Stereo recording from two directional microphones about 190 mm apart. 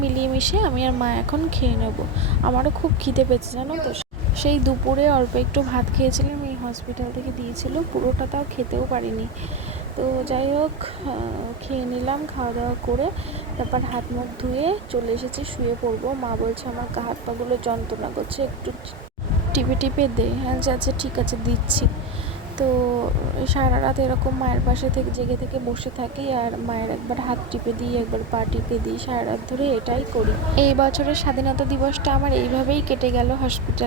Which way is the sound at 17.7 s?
30° right (ahead or behind).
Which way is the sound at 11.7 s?
35° right (ahead or behind).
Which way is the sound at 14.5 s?
30° right (ahead or behind).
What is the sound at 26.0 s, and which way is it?
Speech, 30° right (ahead or behind).